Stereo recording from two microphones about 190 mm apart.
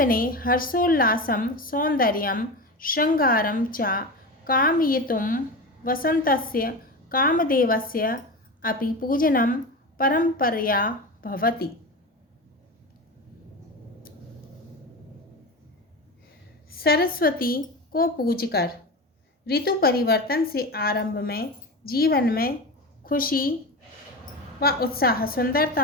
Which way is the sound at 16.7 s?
55° left (ahead or behind).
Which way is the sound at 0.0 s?
50° left (ahead or behind).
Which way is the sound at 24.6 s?
50° left (ahead or behind).